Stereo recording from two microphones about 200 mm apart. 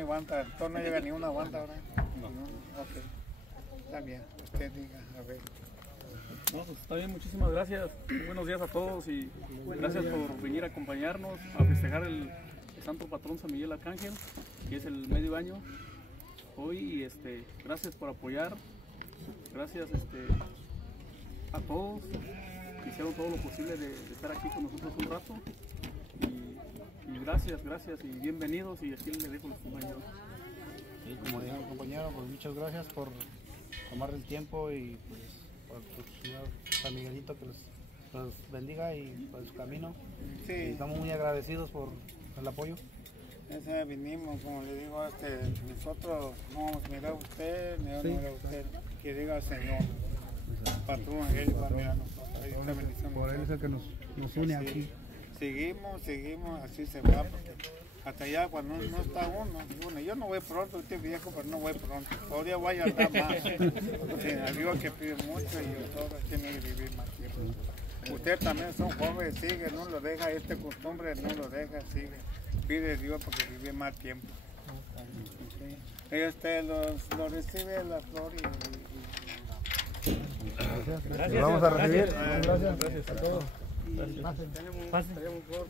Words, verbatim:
Aguanta, el torno no llega ni una aguanta ahora. No. Ok. Está bien, usted diga, a ver. No, pues está bien, muchísimas gracias. Buenos días a todos y gracias por venir a acompañarnos a festejar el, el Santo Patrón San Miguel Arcángel, que es el medio año hoy. Y este, gracias por apoyar, gracias este, a todos que hicieron todo lo posible de, de estar aquí con nosotros un rato. Y, y gracias, gracias y bienvenidos. Y aquí les dejo los compañeros. Sí, como dijeron compañeros, pues muchas gracias por tomar el tiempo y pues por su Señor San Miguelito que los, los bendiga y por su camino. Sí. Y estamos muy agradecidos por el apoyo. Ese vinimos, como le digo, este, nosotros no vamos a mirar a usted, ni a sí. usted, que diga al Señor, Patrón Ángel, para mirar a nosotros. Hay una bendición. Por él es el que nos, nos une sí. aquí. Seguimos, seguimos, así se va, porque hasta allá cuando no, no está uno, uno, yo no voy pronto, usted es viejo, pero no voy pronto, todavía voy a andar más. Sí, digo que pide mucho y yo todo tiene que vivir más tiempo. Usted también son jóvenes, sigue, no lo deja, esta costumbre no lo deja, sigue. Pide Dios porque vive más tiempo. Sí. Este los, lo recibe la flor y, y, y... Gracias, gracias. Vamos a recibir. Gracias, gracias, gracias a todos. Gracias. Gracias.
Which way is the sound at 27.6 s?
10° left (ahead or behind).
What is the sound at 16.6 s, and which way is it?
Speech, 10° left (ahead or behind).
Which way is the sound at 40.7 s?
15° right (ahead or behind).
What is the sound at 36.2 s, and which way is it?
Speech, 50° right (ahead or behind).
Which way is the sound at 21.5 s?
10° left (ahead or behind).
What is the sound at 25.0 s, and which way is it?
Speech, 35° right (ahead or behind).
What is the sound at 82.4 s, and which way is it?
Speech, 40° left (ahead or behind).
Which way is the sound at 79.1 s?
40° left (ahead or behind).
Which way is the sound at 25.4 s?
35° right (ahead or behind).